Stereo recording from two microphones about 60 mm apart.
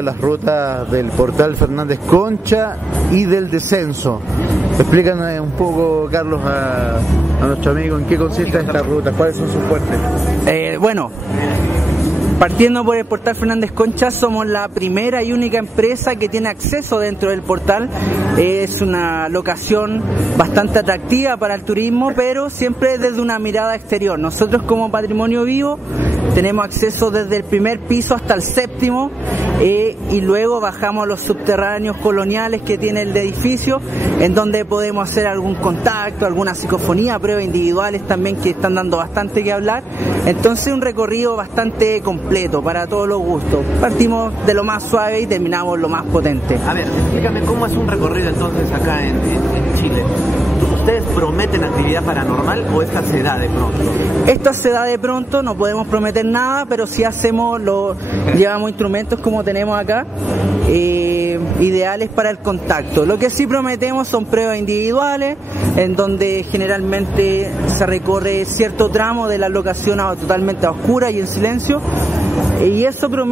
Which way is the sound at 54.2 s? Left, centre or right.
Right.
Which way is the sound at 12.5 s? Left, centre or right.
Right.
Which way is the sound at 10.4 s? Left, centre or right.
Right.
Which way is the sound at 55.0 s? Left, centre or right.
Right.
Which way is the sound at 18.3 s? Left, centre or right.
Right.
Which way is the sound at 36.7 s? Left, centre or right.
Right.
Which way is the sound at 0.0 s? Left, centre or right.
Right.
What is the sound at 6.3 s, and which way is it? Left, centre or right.
A man's voice, right.